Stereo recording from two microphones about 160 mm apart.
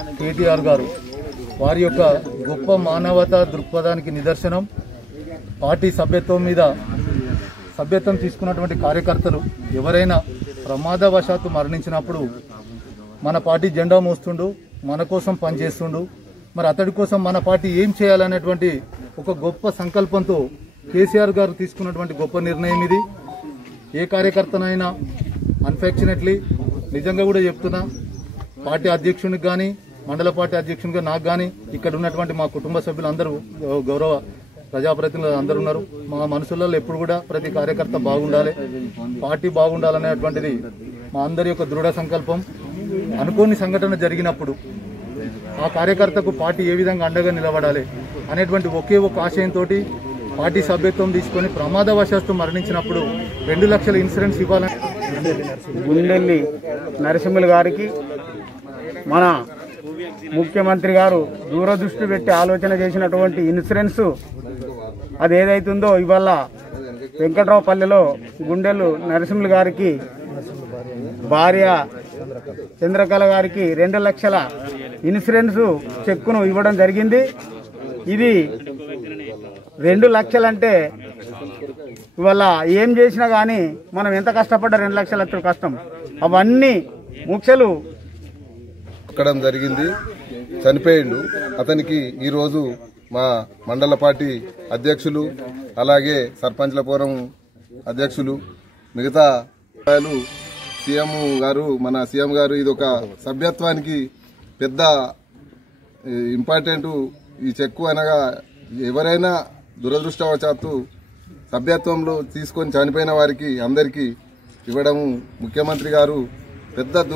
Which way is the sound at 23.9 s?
10° left (ahead or behind).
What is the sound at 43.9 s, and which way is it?
Speech, 10° left (ahead or behind).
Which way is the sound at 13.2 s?
10° left (ahead or behind).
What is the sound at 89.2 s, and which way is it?
A man's voice, 5° right (ahead or behind).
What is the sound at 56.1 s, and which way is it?
Speech, 5° right (ahead or behind).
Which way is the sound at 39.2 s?
Centre (ahead or behind).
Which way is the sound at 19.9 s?
5° left (ahead or behind).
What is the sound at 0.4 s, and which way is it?
Speech, 10° left (ahead or behind).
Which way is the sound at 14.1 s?
20° right (ahead or behind).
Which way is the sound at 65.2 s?
Centre (ahead or behind).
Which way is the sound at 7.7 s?
10° left (ahead or behind).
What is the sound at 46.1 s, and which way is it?
A man's voice, 20° right (ahead or behind).